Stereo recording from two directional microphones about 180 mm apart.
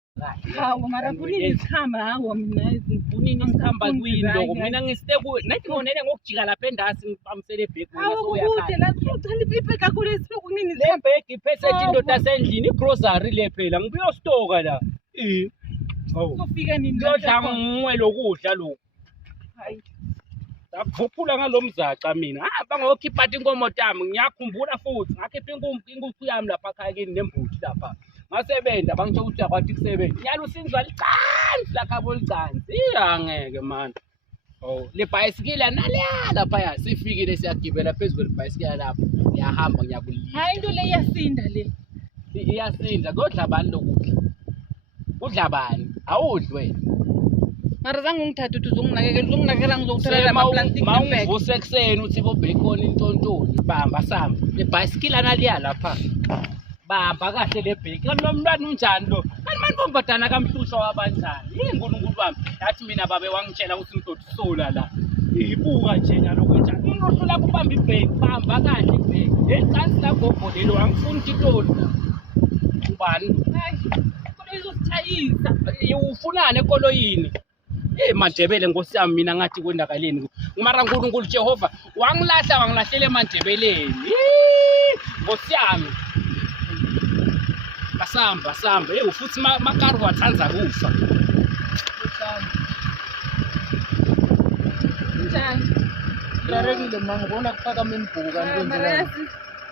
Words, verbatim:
Hawu mara kunini sikhamba hawo mina kunini sikhamba kuyinto mina ngisite ku nathi ngonene ngokujika lapha endasi ngipamisele ibhegi mina soyakhala la sothatha ibhegi kakhulu esiku kunini le bhegi iphethe indoda sendlini igrocery le phela ngibuyo stoka la eh awu kufika nini lodla ngumwe lokudla lo hayi Dakuphula ngalomzaca mina hamba ngokhipha inkomo tami ngiyakhumbula futhi ngakhipha inkukhu yami lapha khayekini nembuthi lapha ngasebenza bangisho ukuthi yakwathi kusebenza nyalo usinzwa licansi lakhabo licansi angeke man oh le bicycle nalala lapha ya sifikile siyagibela phezulu bicycle lapha siyahamba ngiyakulila hayi into le iyasinda le iyasinda kodla bani lokudla udla bani awudlwe mara zangu ngithatha ukuthi uzonginakekela uzonginakekela ngizokuthalela ama plastic bag mawuvuse ekseni uthi bo bacon intontoni bamba samba le bicycle analiya lapha bamba kahle le bheki nomntwana unjani lo kanimantfombadana kamhlushwa wabanjani inkulunkulu bami yathi mina babe wangitshela ukuthi ngizosola la ibuka nje njalo kunjani umuntu lapho ubamba ibheki bamba kahle ibheki ecansi la gogo lelo angifuni itoli ubani hayi kodwa izosithayisa ufunane ekoloyini eh Mandebele Nkosi yami mina ngathi kwendakaleni mara uNkulunkulu Jehova wangilahla wangilahlele eMandebeleni Nkosi yami basamba samba eh ufuthi makaru wathanza kufa njani Darengile mangibona kuphaka imibhuku kanti kwenzeka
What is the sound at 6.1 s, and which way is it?
Speech, 25° right (ahead or behind).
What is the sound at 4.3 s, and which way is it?
Speech, 5° right (ahead or behind).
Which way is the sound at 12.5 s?
30° right (ahead or behind).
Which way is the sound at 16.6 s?
5° right (ahead or behind).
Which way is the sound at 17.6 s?
35° right (ahead or behind).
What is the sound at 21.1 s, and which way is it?
Speech, 25° right (ahead or behind).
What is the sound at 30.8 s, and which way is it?
Speech, 25° right (ahead or behind).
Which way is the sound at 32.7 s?
25° right (ahead or behind).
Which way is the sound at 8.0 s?
10° right (ahead or behind).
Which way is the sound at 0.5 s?
10° right (ahead or behind).